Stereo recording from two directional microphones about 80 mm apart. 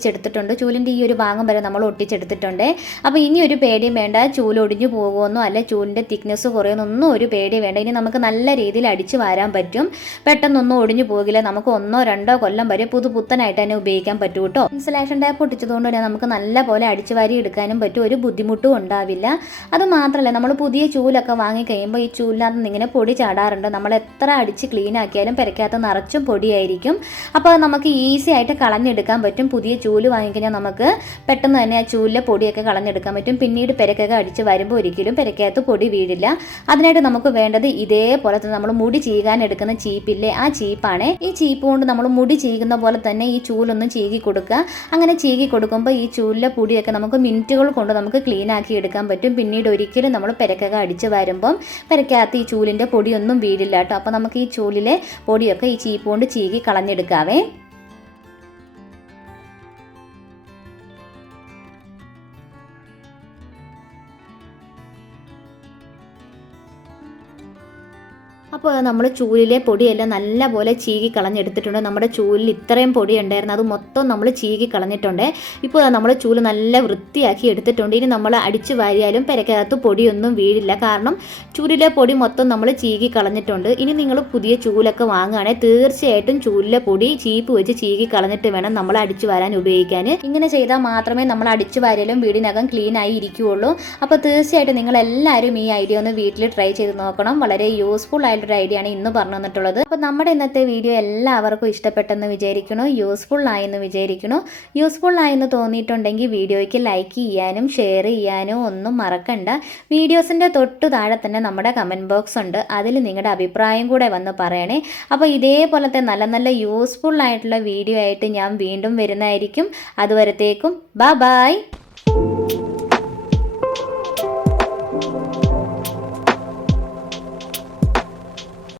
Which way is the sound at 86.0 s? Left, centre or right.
Left.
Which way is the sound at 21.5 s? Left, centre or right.
Left.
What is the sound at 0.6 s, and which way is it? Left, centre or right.
A woman's voice, left.